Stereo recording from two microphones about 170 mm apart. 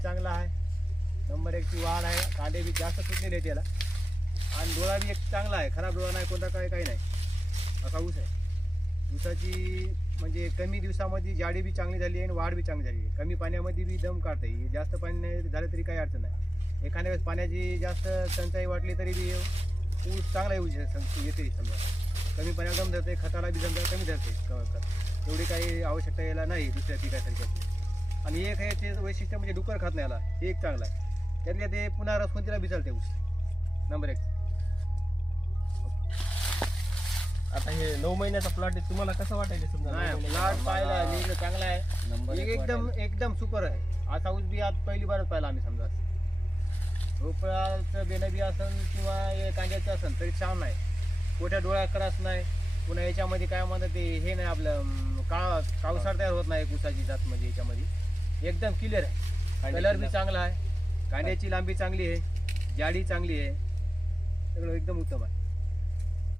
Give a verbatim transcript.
चांगला आहे, नंबर एकची वाढ आहे, कांदे बी जास्त सुटलेले आहेत त्याला आणि डोळा बी एक चांगला आहे, खराब डोळा नाही कोणता काय काही नाही असा ऊस आहे. ऊसाची म्हणजे कमी दिवसामध्ये जाडी बी चांगली झाली आहे आणि वाढ बी चांगली झाली आहे. कमी पाण्यामध्ये बी दम काढता येईल, जास्त पाणी नाही झालं तरी काही अडचण नाही. एखाद्या वेळेस पाण्याची जास्त टंचाई वाटली तरी बी ऊस चांगला ऊस येते, समजा कमी पाण्याला दम धरते, खताला बी दम कमी धरते, खत एवढी काही आवश्यकता यायला नाही दुसऱ्या पिकासारखी. आणि एक आहे ते वैशिष्ट्य म्हणजे डुकर खात नाही याला, हे एक चांगलं आहे. त्यातल्या ते पुन्हा रसवंतीला बी चालते ऊस नंबर एक. आता हे नऊ महिन्याचा प्लॉट आहे, तुम्हाला कसं वाटायचं समजा? नाही प्लॉट पाहिला मी चांगला आहे, नंबर एकदम एकदम सुपर आहे. असा ऊस बी आज पहिली बारच पाहिला आम्ही समजा. भोपळाचं बेनं बी असन किंवा कांद्याचं असन तरी छान नाही, मोठ्या डोळ्या त्रास नाही. पुन्हा याच्यामध्ये काय म्हणतात ते हे नाही आपलं काळा कावसार तयार होत नाही ऊसाची जात, म्हणजे याच्यामध्ये एकदम क्लिअर आहे. कलर बी चांगला आहे, कांद्याची लांबी चांगली आहे, जाडी चांगली आहे, सगळं एकदम उत्तम आहे.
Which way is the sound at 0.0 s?
Centre (ahead or behind).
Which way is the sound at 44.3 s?
Centre (ahead or behind).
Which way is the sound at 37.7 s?
10° left (ahead or behind).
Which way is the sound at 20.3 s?
Centre (ahead or behind).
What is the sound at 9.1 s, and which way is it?
Speech, 40° right (ahead or behind).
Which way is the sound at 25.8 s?
Centre (ahead or behind).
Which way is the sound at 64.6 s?
Centre (ahead or behind).